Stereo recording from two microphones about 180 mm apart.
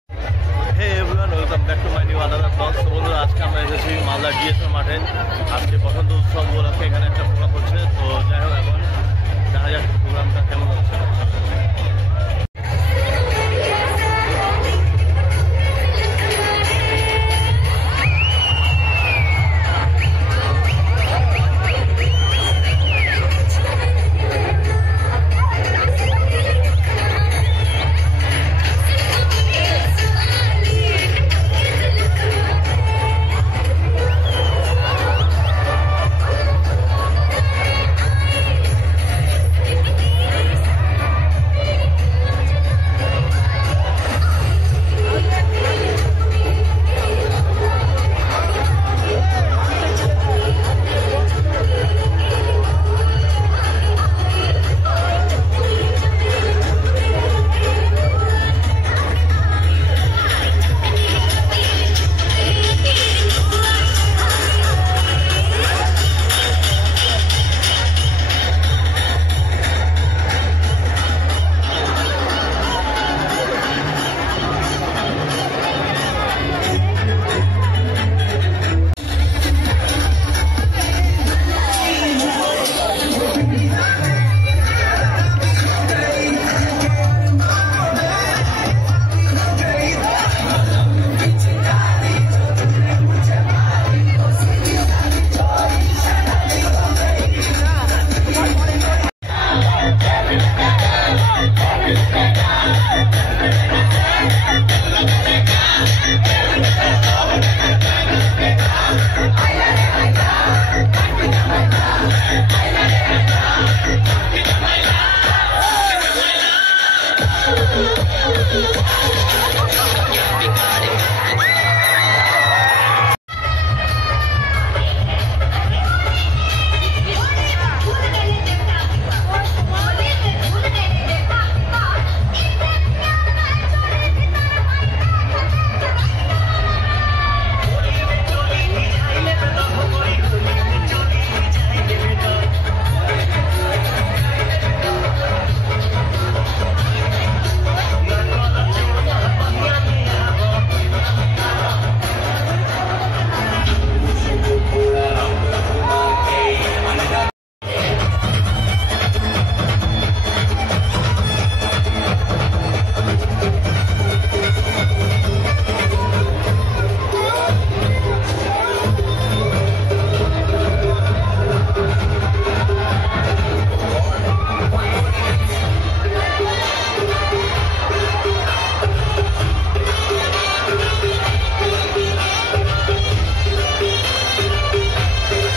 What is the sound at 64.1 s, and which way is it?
Music, 20° right (ahead or behind).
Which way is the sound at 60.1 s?
70° right (ahead or behind).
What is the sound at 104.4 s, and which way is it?
Music, 75° right (ahead or behind).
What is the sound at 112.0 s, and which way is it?
Music, 75° right (ahead or behind).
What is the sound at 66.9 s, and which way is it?
Music, 45° right (ahead or behind).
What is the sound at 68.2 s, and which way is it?
Music, 60° right (ahead or behind).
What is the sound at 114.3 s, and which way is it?
Music, 75° right (ahead or behind).